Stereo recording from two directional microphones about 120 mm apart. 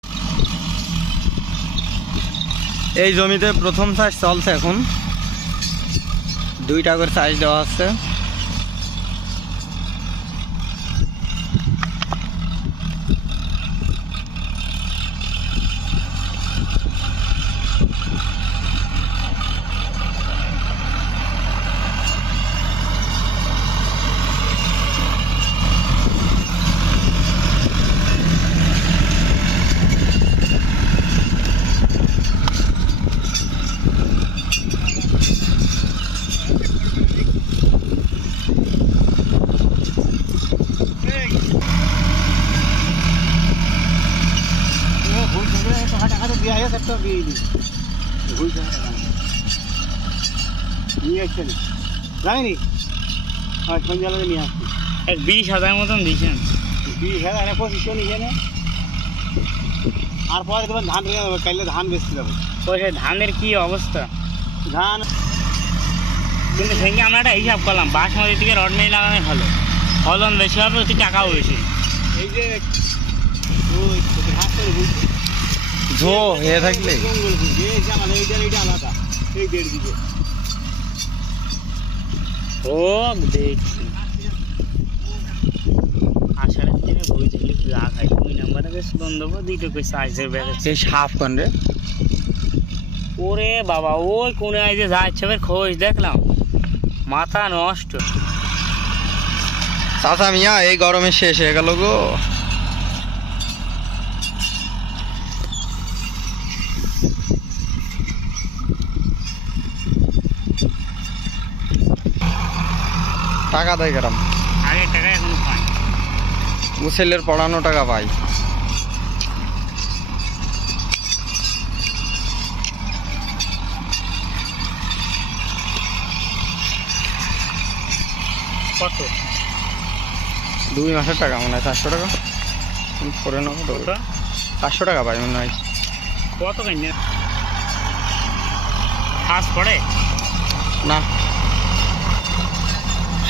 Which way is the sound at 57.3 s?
40° left (ahead or behind).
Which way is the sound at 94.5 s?
30° left (ahead or behind).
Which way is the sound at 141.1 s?
35° left (ahead or behind).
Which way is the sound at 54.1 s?
35° left (ahead or behind).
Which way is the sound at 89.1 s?
30° left (ahead or behind).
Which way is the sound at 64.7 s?
45° left (ahead or behind).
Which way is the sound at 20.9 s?
45° left (ahead or behind).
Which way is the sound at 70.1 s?
60° left (ahead or behind).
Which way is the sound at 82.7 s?
35° left (ahead or behind).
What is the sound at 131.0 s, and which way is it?
Speech, centre (ahead or behind).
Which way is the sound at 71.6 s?
35° left (ahead or behind).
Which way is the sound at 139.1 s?
30° left (ahead or behind).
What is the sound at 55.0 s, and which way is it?
Speech, 55° left (ahead or behind).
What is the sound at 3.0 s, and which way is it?
Speech, 15° right (ahead or behind).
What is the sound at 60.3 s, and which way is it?
Speech, 45° left (ahead or behind).